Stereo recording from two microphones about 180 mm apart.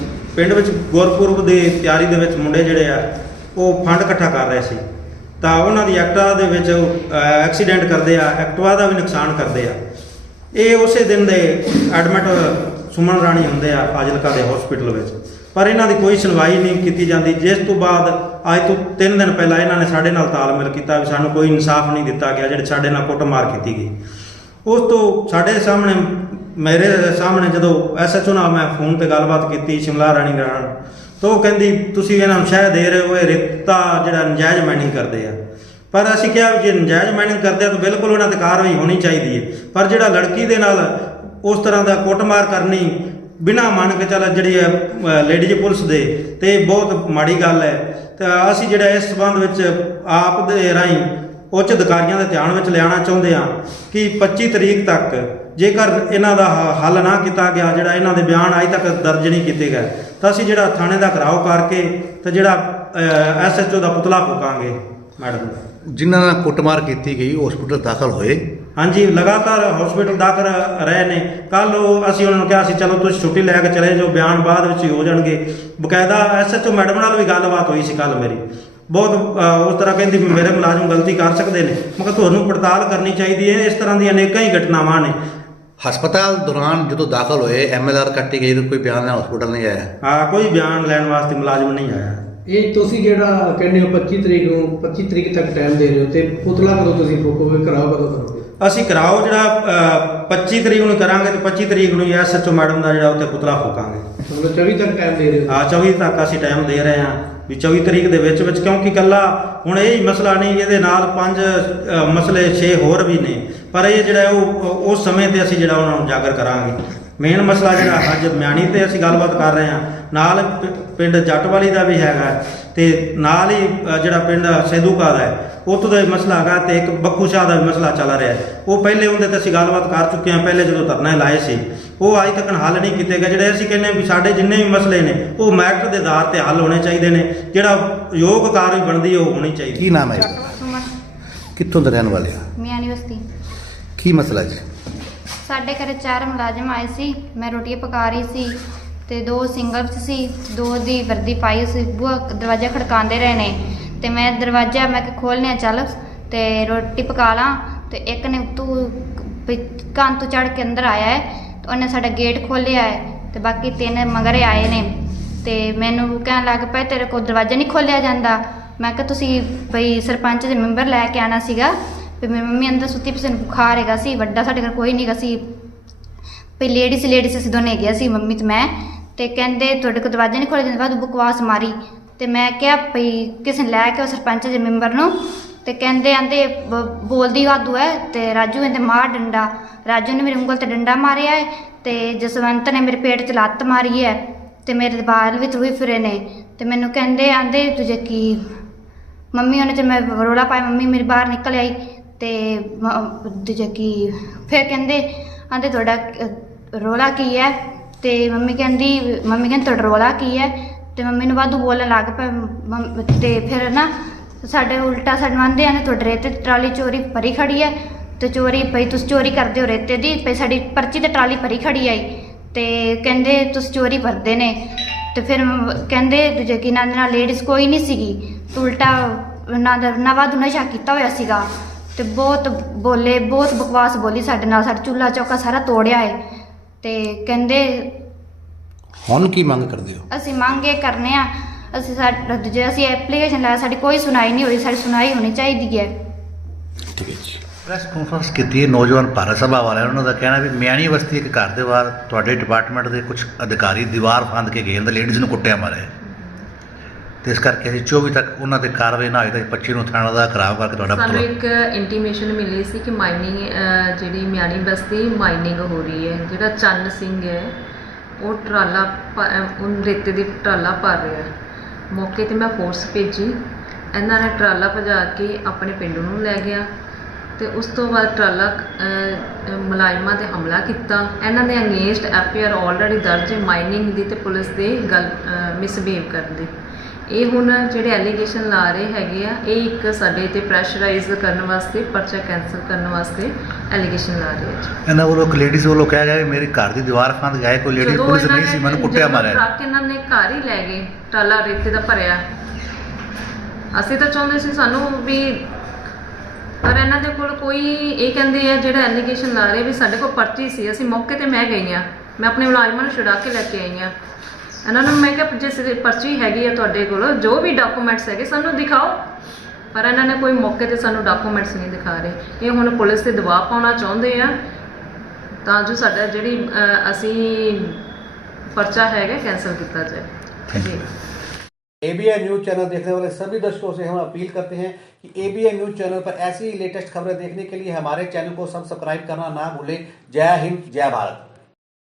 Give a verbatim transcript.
ਪਿੰਡ ਵਿੱਚ ਗੁਰਪੁਰਬ ਦੀ ਤਿਆਰੀ ਦੇ ਵਿੱਚ ਮੁੰਡੇ ਜਿਹੜੇ ਆ ਉਹ ਫੰਡ ਇਕੱਠਾ ਕਰ ਰਹੇ ਸੀ ਤਾਂ ਉਹਨਾਂ ਦੀ ਐਕਟਿਵਾ ਦੇ ਵਿੱਚ ਐਕਸੀਡੈਂਟ ਕਰਦੇ ਆ, ਐਕਟਿਵਾ ਦਾ ਵੀ ਨੁਕਸਾਨ ਕਰਦੇ ਆ। ਇਹ ਉਸੇ ਦਿਨ ਦੇ ਐਡਮਿਟ ਸੁਮਨ ਰਾਣੀ ਹੁੰਦੇ ਆ ਫਾਜ਼ਿਲਕਾ ਦੇ ਹਸਪੀਟਲ ਵਿੱਚ, ਪਰ ਇਹਨਾਂ ਦੀ ਕੋਈ ਸੁਣਵਾਈ ਨਹੀਂ ਕੀਤੀ ਜਾਂਦੀ। ਜਿਸ ਤੋਂ ਬਾਅਦ ਅੱਜ ਤੋਂ ਤਿੰਨ ਦਿਨ ਪਹਿਲਾਂ ਇਹਨਾਂ ਨੇ ਸਾਡੇ ਨਾਲ ਤਾਲਮੇਲ ਕੀਤਾ ਵੀ ਸਾਨੂੰ ਕੋਈ ਇਨਸਾਫ ਨਹੀਂ ਦਿੱਤਾ ਗਿਆ, ਜਿਹੜੇ ਸਾਡੇ ਨਾਲ ਕੁੱਟਮਾਰ ਕੀਤੀ ਗਈ। ਉਸ ਤੋਂ ਸਾਡੇ ਸਾਹਮਣੇ ਮੇਰੇ ਸਾਹਮਣੇ ਜਦੋਂ ਐਸ ਐਚ ਓ ਨਾਲ ਮੈਂ ਫੋਨ 'ਤੇ ਗੱਲਬਾਤ ਕੀਤੀ ਸ਼ਿਮਲਾ ਰਾਣੀ ਨਾਲ, ਤਾਂ ਉਹ ਕਹਿੰਦੀ ਤੁਸੀਂ ਇਹਨਾਂ ਨੂੰ ਸ਼ਹਿ ਦੇ ਰਹੇ ਹੋ, ਇਹ ਰੇਤਾ ਜਿਹੜਾ ਨਜਾਇਜ਼ ਮਾਈਨਿੰਗ ਕਰਦੇ ਆ। ਪਰ ਅਸੀਂ ਕਿਹਾ ਵੀ ਜੇ ਨਜਾਇਜ਼ ਮਾਈਨਿੰਗ ਕਰਦੇ ਆ ਤਾਂ ਬਿਲਕੁਲ ਉਹਨਾਂ 'ਤੇ ਕਾਰਵਾਈ ਹੋਣੀ ਚਾਹੀਦੀ ਹੈ, ਪਰ ਜਿਹੜਾ ਲੜਕੀ ਦੇ ਨਾਲ ਉਸ ਤਰ੍ਹਾਂ ਦਾ ਕੁੱਟਮਾਰ ਕਰਨੀ ਬਿਨਾਂ ਮੰਨ ਕੇ ਚੱਲ ਜਿਹੜੀ ਹੈ ਲੇਡੀਜ਼ ਪੁਲਿਸ ਦੇ ਤੇ ਬਹੁਤ ਮਾੜੀ ਗੱਲ ਹੈ। ਤਾਂ ਅਸੀਂ ਜਿਹੜਾ ਇਸ ਸੰਬੰਧ ਵਿੱਚ ਆਪ ਦੇ ਰਾਹੀਂ ਉੱਚ ਅਧਿਕਾਰੀਆਂ ਦੇ ਧਿਆਨ ਵਿੱਚ ਲਿਆਉਣਾ ਚਾਹੁੰਦੇ ਹਾਂ ਕਿ ਪੱਚੀ ਤਰੀਕ ਤੱਕ ਜੇਕਰ ਇਹਨਾਂ ਦਾ ਹੱਲ ਨਾ ਕੀਤਾ ਗਿਆ, ਜਿਹੜਾ ਇਹਨਾਂ ਦੇ ਬਿਆਨ ਅਜੇ ਤੱਕ ਦਰਜ ਨਹੀਂ ਕੀਤੇ ਗਏ, ਤਾਂ ਅਸੀਂ ਜਿਹੜਾ ਥਾਣੇ ਦਾ ਘਿਰਾਓ ਕਰਕੇ ਤੇ ਜਿਹੜਾ ਐਸ ਐਚ ਓ ਦਾ ਪੁਤਲਾ ਫੂਕਾਂਗੇ। ਮੈਡਮ ਜਿਨ੍ਹਾਂ ਨਾਲ ਕੁੱਟਮਾਰ ਕੀਤੀ ਗਈ ਹਸਪੀਟਲ ਦਾਖਲ ਹੋਏ? ਹਾਂਜੀ, ਲਗਾਤਾਰ ਹਸਪੀਟਲ ਦਾਖਲ ਰਹੇ ਨੇ। ਕੱਲ੍ਹ ਉਹ ਅਸੀਂ ਉਹਨਾਂ ਨੂੰ ਕਿਹਾ ਸੀ ਚਲੋ ਤੁਸੀਂ ਛੁੱਟੀ ਲੈ ਕੇ ਚਲੇ ਜਾਓ, ਬਿਆਨ ਬਾਅਦ ਵਿੱਚ ਹੀ ਹੋ ਜਾਣਗੇ। ਬਕਾਇਦਾ ਐਸ ਐਚ ਓ ਮੈਡਮ ਨਾਲ ਵੀ ਗੱਲਬਾਤ ਹੋਈ ਸੀ ਕੱਲ੍ਹ ਮੇਰੀ, ਬਹੁਤ ਉਸ ਤਰ੍ਹਾਂ ਕਹਿੰਦੀ ਮੇਰੇ ਮੁਲਾਜ਼ਮ ਗਲਤੀ ਕਰ ਸਕਦੇ ਨੇ। ਮੈਂ ਕਿਹਾ ਤੁਹਾਨੂੰ ਪੜਤਾਲ ਕਰਨੀ ਚਾਹੀਦੀ ਹੈ, ਇਸ ਤਰ੍ਹਾਂ ਦੀਆਂ ਅਨੇਕਾਂ ਹੀ ਘਟਨਾਵਾਂ ਨੇ। ਹਸਪਤਾਲ ਦੌਰਾਨ ਜਦੋਂ ਦਾਖਲ ਹੋਏ ਐਮ ਐਲ ਆਰ ਕੱਟੀ ਗਈ ਤਾਂ ਕੋਈ ਬਿਆਨ ਲੈਣ ਹਸਪਤਾਲ ਨਹੀਂ ਆਇਆ? ਹਾਂ, ਕੋਈ ਬਿਆਨ ਲੈਣ ਵਾਸਤੇ ਮੁਲਾਜ਼ਮ ਨਹੀਂ ਆਇਆ। ਇਹ ਤੁਸੀਂ ਜਿਹੜਾ ਕਹਿੰਦੇ ਹੋ ਪੱਚੀ ਤਰੀਕ ਨੂੰ ਪੱਚੀ ਤਰੀਕ ਤੱਕ ਟਾਈਮ ਦੇ ਰਹੇ ਹੋ, ਤੇ ਪੁਤਲਾ ਕਦੋਂ ਤੁਸੀਂ ਫੂਕੋਗੇ, ਕਰਾਓ ਕਦੋਂ ਕਰੋਗੇ? ਅਸੀਂ ਕਰਾਓ ਜਿਹੜਾ ਪੱਚੀ ਤਰੀਕ ਨੂੰ ਕਰਾਂਗੇ ਤੇ ਪੱਚੀ ਤਰੀਕ ਨੂੰ ਐਸ ਐਚ ਓ ਮੈਡਮ ਦਾ ਜਿਹੜਾ ਉੱਥੇ ਪੁਤਲਾ ਫੂਕਾਂਗੇ। ਮਤਲਬ ਚੌਵੀ ਤੱਕ ਟਾਈਮ ਦੇ ਰਹੇ ਹੋ? ਹਾਂ, ਚੌਵੀ ਤੱਕ ਅਸੀਂ ਟਾਈਮ ਦੇ ਰਹੇ ਹਾਂ ਵੀ ਚੌਵੀ ਤਰੀਕ ਦੇ ਵਿੱਚ ਵਿੱਚ, ਕਿਉਂਕਿ ਇਕੱਲਾ ਹੁਣ ਇਹ ਹੀ ਮਸਲਾ ਨਹੀਂ, ਇਹਦੇ ਨਾਲ ਪੰਜ ਮਸਲੇ ਛੇ ਹੋਰ ਵੀ ਨੇ, ਪਰ ਇਹ ਜਿਹੜਾ ਉਹ ਉਸ ਸਮੇਂ 'ਤੇ ਅਸੀਂ ਜਿਹੜਾ ਉਹਨਾਂ ਨੂੰ ਉਜਾਗਰ ਕਰਾਂਗੇ। ਮੇਨ ਮਸਲਾ ਜਿਹੜਾ ਅੱਜ ਮਿਆਣੀ 'ਤੇ ਅਸੀਂ ਗੱਲਬਾਤ ਕਰ ਰਹੇ ਹਾਂ, ਨਾਲ ਪਿੰਡ ਜੱਟਵਾਲੀ ਦਾ ਵੀ ਹੈਗਾ ਅਤੇ ਨਾਲ ਹੀ ਜਿਹੜਾ ਪਿੰਡ ਸੇਧੂਕਾ ਦਾ ਹੈ ਉੱਥੋਂ ਦਾ ਵੀ ਮਸਲਾ ਹੈਗਾ, ਅਤੇ ਇੱਕ ਬੱਖੂ ਸ਼ਾਹ ਦਾ ਵੀ ਮਸਲਾ ਚੱਲ ਰਿਹਾ। ਉਹ ਪਹਿਲੇ ਉਹਦੇ 'ਤੇ ਅਸੀਂ ਗੱਲਬਾਤ ਕਰ ਚੁੱਕੇ ਹਾਂ, ਪਹਿਲੇ ਜਦੋਂ ਧਰਨੇ ਲਾਏ ਸੀ ਉਹ ਅੱਜ ਤੱਕ ਹੱਲ ਨਹੀਂ ਕੀਤੇ ਗਏ। ਜਿਹੜੇ ਅਸੀਂ ਕਹਿੰਦੇ ਵੀ ਸਾਡੇ ਜਿੰਨੇ ਵੀ ਮਸਲੇ ਨੇ ਉਹ ਮੈਰਿਟ ਦੇ ਆਧਾਰ 'ਤੇ ਹੱਲ ਹੋਣੇ ਚਾਹੀਦੇ ਨੇ, ਜਿਹੜਾ ਯੋਗ ਕਾਰਵਾਈ ਬਣਦੀ ਉਹ ਹੋਣੀ ਚਾਹੀਦੀ। ਕੀ ਨਾਮ ਹੈ? ਕਿੱਥੋਂ ਦੇ ਰਹਿਣ ਵਾਲੇ ਆ? ਮਿਆਣੀ ਬਸਤੀ। ਕੀ ਮਸਲਾ ਜੀ? ਸਾਡੇ ਘਰੇ ਚਾਰ ਮੁਲਾਜ਼ਮ ਆਏ ਸੀ, ਮੈਂ ਰੋਟੀ ਪਕਾ ਰਹੀ ਸੀ ਤੇ ਦੋ ਸਿੰਗਲ 'ਚ ਸੀ, ਦੋ ਦੀ ਵਰਦੀ ਪਾਈ ਸੀ। ਬੂਹਾ ਦਰਵਾਜ਼ਾ ਖੜਕਾਉਂਦੇ ਰਹੇ ਨੇ ਤੇ ਮੈਂ ਦਰਵਾਜ਼ਾ ਮੈਂ ਕਿ ਖੋਲ੍ਹਨੇ ਚੱਲ ਤੇ ਰੋਟੀ ਪਕਾ ਲਾਂ, ਤੇ ਇੱਕ ਨੇ ਤੂੰ ਕੰਨ ਤੋਂ ਚੜ੍ਹ ਕੇ ਅੰਦਰ ਆਇਆ ਹੈ ਤੇ ਉਹਨੇ ਸਾਡਾ ਗੇਟ ਖੋਲ੍ਹਿਆ ਹੈ, ਤੇ ਬਾਕੀ ਤਿੰਨ ਮਗਰੇ ਆਏ ਨੇ ਤੇ ਮੈਨੂੰ ਕਹਿਣ ਲੱਗ ਪਏ ਤੇਰੇ ਕੋਲ ਦਰਵਾਜ਼ਾ ਨਹੀਂ ਖੋਲ੍ਹਿਆ ਜਾਂਦਾ। ਮੈਂ ਕਿਹਾ ਤੁਸੀਂ ਬਈ ਸਰਪੰਚ ਦੇ ਮੈਂਬਰ ਲੈ ਕੇ ਆਉਣਾ ਸੀਗਾ, ਵੀ ਮੇਰੀ ਮੰਮੀ ਅੰਦਰ ਸੁੱਤੀ ਪਈ ਸੀ, ਬੁਖਾਰ ਹੈਗਾ ਸੀ ਵੱਡਾ, ਸਾਡੇ ਘਰ ਕੋਈ ਨਹੀਂ ਗਾ ਸੀ। ਭਈ ਲੇਡੀਜ਼ ਲੇਡੀਜ਼ ਅਸੀਂ ਦੋਨੇ ਗਿਆ ਸੀ ਮੰਮੀ ਤੇ ਮੈਂ, ਤੇ ਕਹਿੰਦੇ ਤੁਹਾਡੇ ਕੋਲ ਦਰਵਾਜ਼ਾ ਨਹੀਂ ਖੋਲ੍ਹਿਆ ਜਾਂਦਾ, ਤੂੰ ਬਕਵਾਸ ਮਾਰੀ। ਤੇ ਮੈਂ ਕਿਹਾ ਭਈ ਕਿਸੇ ਨੇ ਲੈ ਕੇ ਸਰਪੰਚ ਦੇ ਮੈਂਬਰ ਨੂੰ, ਤੇ ਕਹਿੰਦੇ ਆਂਦੇ ਬੋਲਦੀ ਵਾਧੂ ਹੈ। ਤੇ ਰਾਜੂ ਇਹਦੇ ਮਾਰ ਡੰਡਾ, ਰਾਜੂ ਨੇ ਮੇਰੀ ਉਂਗਲ ਤੇ ਡੰਡਾ ਮਾਰਿਆ ਹੈ, ਤੇ ਜਸਵੰਤ ਨੇ ਮੇਰੇ ਪੇਟ 'ਚ ਲੱਤ ਮਾਰੀ ਹੈ, ਤੇ ਮੇਰੇ ਬਾਲ ਵੀ ਤੁਰੇ ਫਿਰੇ ਨੇ। ਤੇ ਮੈਨੂੰ ਕਹਿੰਦੇ ਆਂਦੇ ਤੁਝੇ ਕੀ ਮੰਮੀ, ਉਹਨੇ 'ਚ ਮੈਂ ਰੌਲਾ ਪਾਇਆ, ਮੰਮੀ ਮੇਰੀ ਬਾਹਰ ਨਿਕਲ ਆਈ। ਤੇ ਤੁਝੇ ਕੀ ਫਿਰ ਕਹਿੰਦੇ ਆਂਦੇ ਤੁਹਾਡਾ ਰੌਲਾ ਕੀ ਹੈ। ਤੇ ਮੰਮੀ ਕਹਿੰਦੀ ਮੰਮੀ ਕਹਿੰਦੀ ਤੁਹਾਡਾ ਰੌਲਾ ਕੀ ਹੈ। ਤੇ ਮੰਮੀ ਨੂੰ ਵਾਧੂ ਬੋਲਣ ਲੱਗ ਪਏ। ਤੇ ਫਿਰ ਨਾ ਸਾਡੇ ਉਲਟਾ ਸਾਡੇ ਆਂਦੇ ਆਂਦੇ ਤੁਹਾਡੇ ਰੇਤੇ ਦੀ ਟਰਾਲੀ ਚੋਰੀ ਭਰੀ ਖੜੀ ਹੈ, ਤੇ ਚੋਰੀ ਪਈ ਤੁਸੀਂ ਚੋਰੀ ਕਰਦੇ ਹੋ ਰੇਤੇ ਦੀ, ਪਈ ਸਾਡੀ ਪਰਚੀ ਤੇ ਟਰਾਲੀ ਭਰੀ ਖੜੀ ਆਈ। ਤੇ ਕਹਿੰਦੇ ਤੁਸੀਂ ਚੋਰੀ ਭਰਦੇ ਨੇ। ਤੇ ਫਿਰ ਕਹਿੰਦੇ ਦੂਜੇ ਕਿ ਨਾਲ ਨਾਲ ਲੇਡੀਜ਼ ਕੋਈ ਨਹੀਂ ਸੀਗੀ, ਤੂੰ ਉਲਟਾ ਨਾ ਨਾ ਵਾਧੂ ਨਸ਼ਾ ਕੀਤਾ ਹੋਇਆ ਸੀਗਾ। ਤੇ ਬਹੁਤ ਬੋਲੇ, ਬਹੁਤ ਬਕਵਾਸ ਬੋਲੀ ਸਾਡੇ ਨਾਲ, ਸਾਡਾ ਚੁੱਲ੍ਹਾ ਚੌਕਾ ਸਾਰਾ ਤੋੜਿਆ ਹੈ। ਤੇ ਕਹਿੰਦੇ ਹੁਣ ਕੀ ਮੰਗ ਕਰਦੇ ਹੋ? ਅਸੀਂ ਮੰਗ ਇਹ ਕਰਨੇ ਆ, ਅਸੀਂ ਸਾਡਾ ਜੇ ਅਸੀਂ ਐਪਲੀਕੇਸ਼ਨ ਲਾਇਆ, ਸਾਡੀ ਕੋਈ ਸੁਣਾਈ ਨਹੀਂ ਹੋਈ, ਸਾਡੀ ਸੁਣਾਈ ਹੋਣੀ ਚਾਹੀਦੀ ਹੈ। ਠੀਕ ਹੈ ਜੀ। ਪ੍ਰੈਸ ਕਾਨਫਰੰਸ ਕੀਤੀ ਨੌਜਵਾਨ ਭਾਰਤ ਸਭਾ ਵਾਲਿਆਂ, ਉਹਨਾਂ ਦਾ ਕਹਿਣਾ ਵੀ ਮਿਆਣੀ ਬਸਤੀ ਇੱਕ ਘਰ ਦੇ ਬਾਹਰ ਤੁਹਾਡੇ ਡਿਪਾਰਟਮੈਂਟ ਦੇ ਕੁਝ ਅਧਿਕਾਰੀ ਦੀਵਾਰ ਫੰਦ ਕੇ ਗਏ, ਲੇਡੀਜ਼ ਨੂੰ ਕੁੱਟਿਆ ਮਾਰਿਆ, ਤੇ ਇਸ ਕਰਕੇ ਅਸੀਂ ਚੌਵੀ ਤੱਕ ਉਹਨਾਂ 'ਤੇ ਕਾਰਵਾਈ ਨਾ ਹੋਈ ਤਾਂ ਪੱਚੀ ਨੂੰ ਥਾਣਾ ਦਾ ਖਰਾਬ ਕਰਕੇ ਤੁਹਾਡਾ ਸਾਨੂੰ ਇੱਕ ਇੰਟੀਮੇਸ਼ਨ ਮਿਲੀ ਸੀ ਕਿ ਮਾਈਨਿੰਗ ਜਿਹੜੀ ਮਿਆਣੀ ਬਸਤੀ ਮਾਈਨਿੰਗ ਹੋ ਰਹੀ ਹੈ। ਜਿਹੜਾ ਚੰਨ ਸਿੰਘ ਹੈ ਉਹ ਟਰਾਲਾ ਉਹ ਰੇਤੇ ਦੀ ਟਰਾਲਾ ਭਰ ਰਿਹਾ ਹੈ। ਮੌਕੇ 'ਤੇ ਮੈਂ ਫੋਰਸ ਭੇਜੀ, ਇਹਨਾਂ ਨੇ ਟਰਾਲਾ ਭਜਾ ਕੇ ਆਪਣੇ ਪਿੰਡ ਨੂੰ ਲੈ ਗਿਆ, ਅਤੇ ਉਸ ਤੋਂ ਬਾਅਦ ਟਰਾਲਾ ਮੁਲਾਜ਼ਮਾਂ 'ਤੇ ਹਮਲਾ ਕੀਤਾ। ਇਹਨਾਂ ਦੇ against F I R already ਦਰਜ ਹੈ ਮਾਈਨਿੰਗ ਦੀ ਅਤੇ ਪੁਲਿਸ ਦੇ ਗੱਲ ਮਿਸਬਿਹੇਵ ਕਰਨ ਦੀ। ਇਹ ਹੁਣ ਜਿਹੜੇ ਐਲੀਗੇਸ਼ਨ ਲਾ ਰਹੇ ਹੈਗੇ ਆ, ਇਹ ਇੱਕ ਸਾਡੇ 'ਤੇ ਪ੍ਰੈਸ਼ਰਾਈਜ਼ ਕਰਨ ਵਾਸਤੇ, ਪਰਚਾ ਕੈਂਸਲ ਕਰਨ ਵਾਸਤੇ ਐਲੀਗੇਸ਼ਨ ਲਾ ਰਹੇ ਆ। ਇਹਨਾਂ ਵੱਲੋਂ ਇੱਕ ਲੇਡੀਜ਼ ਵੱਲੋਂ ਕਿਹਾ ਗਿਆ ਮੇਰੀ ਘਰ ਦੀ ਦੀਵਾਰ ਫੰਦ ਗਏ, ਕੋਈ ਲੇਡੀ ਪੁਲਿਸ ਨਹੀਂ ਸੀ, ਮੈਨੂੰ ਕੁੱਟਿਆ ਮਾਰਿਆ। ਟਰੱਕ ਇਹਨਾਂ ਨੇ ਘਰ ਹੀ ਲੈ ਗਏ, ਟਰਾਲਾ ਰੇਤੇ ਦਾ ਭਰਿਆ। ਅਸੀਂ ਤਾਂ ਚਾਹੁੰਦੇ ਸੀ ਸਾਨੂੰ ਵੀ, ਪਰ ਇਹਨਾਂ ਦੇ ਕੋਲ ਕੋਈ, ਇਹ ਕਹਿੰਦੇ ਆ ਜਿਹੜਾ ਐਲੀਗੇਸ਼ਨ ਲਾ ਰਹੇ ਵੀ ਸਾਡੇ ਕੋਲ ਪਰਚੀ ਸੀ, ਅਸੀਂ ਮੌਕੇ 'ਤੇ ਮੈਂ ਗਈ ਹਾਂ, ਮੈਂ ਆਪਣੇ ਮੁਲਾਜ਼ਮਾਂ ਨੂੰ ਛੁਡਾ ਕੇ ਲੈ ਕੇ ਆਈ ਹਾਂ। ਇਹਨਾਂ ਨੂੰ ਮੈਂ ਕਿਹਾ ਜੇ ਪਰਚੀ ਹੈਗੀ ਆ ਤੁਹਾਡੇ ਕੋਲ, ਜੋ ਵੀ ਡਾਕੂਮੈਂਟਸ ਹੈਗੇ ਸਾਨੂੰ ਦਿਖਾਓ, ਪਰ ਇਹਨਾਂ ਨੇ ਕੋਈ ਮੌਕੇ 'ਤੇ ਸਾਨੂੰ ਡਾਕੂਮੈਂਟਸ ਨਹੀਂ ਦਿਖਾ ਰਹੇ। ਇਹ ਹੁਣ ਪੁਲਿਸ 'ਤੇ ਦਬਾਅ ਪਾਉਣਾ ਚਾਹੁੰਦੇ ਆ ਤਾਂ ਜੋ ਸਾਡਾ ਜਿਹੜੀ ਅਸੀਂ ਪਰਚਾ ਹੈਗਾ कैंसिल किया जाए। एबीएन न्यूज़ चैनल देखने वाले सभी दर्शकों से हम अपील करते हैं कि एबीएन न्यूज़ चैनल पर ऐसी ही लेटेस्ट खबरें देखने के लिए हमारे चैनल को सब्सक्राइब करना ना भूलें। जय हिंद, जय भारत।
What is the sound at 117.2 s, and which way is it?
Speech, centre (ahead or behind).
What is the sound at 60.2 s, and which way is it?
A man's voice, centre (ahead or behind).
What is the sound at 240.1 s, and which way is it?
A man's voice, 5° left (ahead or behind).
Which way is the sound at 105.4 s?
5° right (ahead or behind).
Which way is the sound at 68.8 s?
5° right (ahead or behind).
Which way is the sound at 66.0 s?
5° right (ahead or behind).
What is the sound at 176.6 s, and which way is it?
A woman's voice, centre (ahead or behind).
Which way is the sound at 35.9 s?
Centre (ahead or behind).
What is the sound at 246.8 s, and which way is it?
Whispering, 30° right (ahead or behind).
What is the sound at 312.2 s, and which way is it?
A man's voice, 10° left (ahead or behind).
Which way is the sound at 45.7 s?
Centre (ahead or behind).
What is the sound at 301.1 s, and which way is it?
A man's voice, 5° left (ahead or behind).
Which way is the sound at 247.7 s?
5° left (ahead or behind).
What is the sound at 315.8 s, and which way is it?
A man's voice, 10° left (ahead or behind).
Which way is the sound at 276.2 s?
5° left (ahead or behind).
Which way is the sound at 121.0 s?
5° right (ahead or behind).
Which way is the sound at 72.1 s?
5° right (ahead or behind).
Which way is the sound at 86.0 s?
5° right (ahead or behind).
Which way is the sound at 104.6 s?
70° left (ahead or behind).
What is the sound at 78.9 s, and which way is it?
A man's voice, 5° right (ahead or behind).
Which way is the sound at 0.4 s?
Centre (ahead or behind).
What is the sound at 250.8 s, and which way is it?
A man's voice, 10° left (ahead or behind).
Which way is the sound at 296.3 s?
10° left (ahead or behind).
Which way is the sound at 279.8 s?
5° left (ahead or behind).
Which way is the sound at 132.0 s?
5° right (ahead or behind).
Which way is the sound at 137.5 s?
10° right (ahead or behind).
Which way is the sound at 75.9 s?
5° right (ahead or behind).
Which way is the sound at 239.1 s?
35° right (ahead or behind).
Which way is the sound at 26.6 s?
Centre (ahead or behind).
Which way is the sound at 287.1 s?
10° left (ahead or behind).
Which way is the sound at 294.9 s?
10° left (ahead or behind).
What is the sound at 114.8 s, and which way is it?
Speech, 5° right (ahead or behind).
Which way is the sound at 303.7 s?
5° left (ahead or behind).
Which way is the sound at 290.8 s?
5° left (ahead or behind).